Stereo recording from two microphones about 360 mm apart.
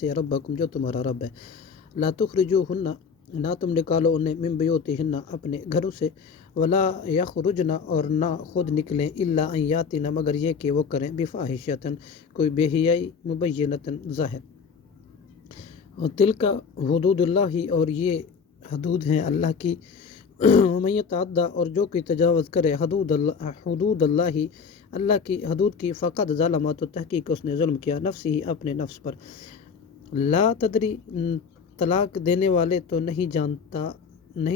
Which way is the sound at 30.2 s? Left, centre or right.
Centre.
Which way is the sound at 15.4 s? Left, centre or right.
Centre.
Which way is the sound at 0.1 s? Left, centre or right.
Centre.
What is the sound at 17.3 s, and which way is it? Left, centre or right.
Speech, centre.